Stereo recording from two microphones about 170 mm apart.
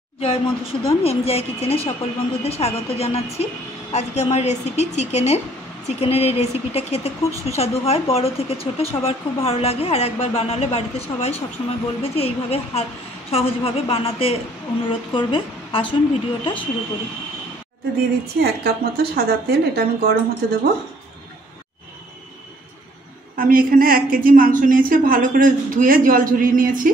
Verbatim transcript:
জয় Madhusudan MgI কিচেনে সকল বন্ধুদের স্বাগত জানাচ্ছি। আজকে আমার রেসিপি চিকেনের চিকেনের এই রেসিপিটা খেতে খুব সুস্বাদু হয়, বড় থেকে ছোট সবার খুব ভালো লাগে। আর একবার বানালে বাড়িতে সবাই সবসময় বলবে যে এইভাবে সহজভাবে বানাতে অনুরোধ করবে। আসুন ভিডিওটা শুরু করি। দিয়ে দিচ্ছি এক কাপ মতো সাদা তেল, এটা আমি গরম হতে দেব। আমি এখানে এক কেজি মাংস নিয়েছি, ভালো করে ধুয়ে জল ঝরিয়ে নিয়েছি।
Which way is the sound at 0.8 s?
35° left (ahead or behind).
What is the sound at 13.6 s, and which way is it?
Speech, 35° left (ahead or behind).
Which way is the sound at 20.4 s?
65° right (ahead or behind).